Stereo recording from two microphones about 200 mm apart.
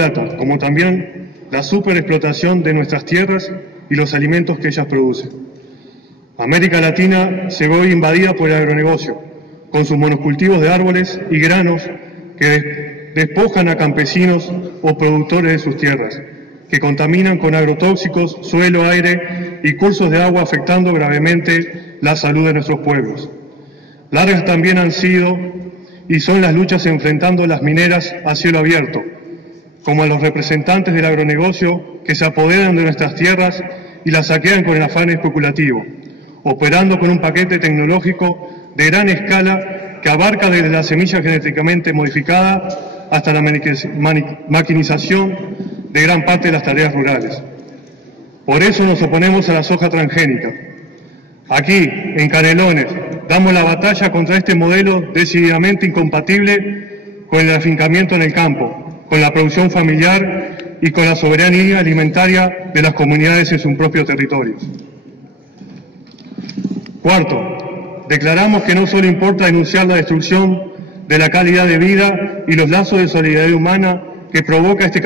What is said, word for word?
como también la superexplotación de nuestras tierras y los alimentos que ellas producen. América Latina se ve hoy invadida por el agronegocio, con sus monocultivos de árboles y granos que despojan a campesinos o productores de sus tierras, que contaminan con agrotóxicos, suelo, aire y cursos de agua, afectando gravemente la salud de nuestros pueblos. Largas también han sido y son las luchas enfrentando las mineras a cielo abierto, como a los representantes del agronegocio que se apoderan de nuestras tierras y las saquean con el afán especulativo, operando con un paquete tecnológico de gran escala que abarca desde la semilla genéticamente modificada hasta la maquinización de gran parte de las tareas rurales. Por eso nos oponemos a la soja transgénica. Aquí, en Canelones, damos la batalla contra este modelo decididamente incompatible con el afincamiento en el campo, con la producción familiar y con la soberanía alimentaria de las comunidades en sus propios territorios. Cuarto, declaramos que no solo importa denunciar la destrucción de la calidad de vida y los lazos de solidaridad humana que provoca este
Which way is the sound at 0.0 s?
65° right (ahead or behind).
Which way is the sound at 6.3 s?
55° right (ahead or behind).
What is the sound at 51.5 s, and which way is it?
A man's voice, 55° right (ahead or behind).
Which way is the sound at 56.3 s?
50° right (ahead or behind).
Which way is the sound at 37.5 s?
60° right (ahead or behind).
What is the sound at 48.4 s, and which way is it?
A man's voice, 55° right (ahead or behind).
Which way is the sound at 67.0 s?
55° right (ahead or behind).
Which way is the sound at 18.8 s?
60° right (ahead or behind).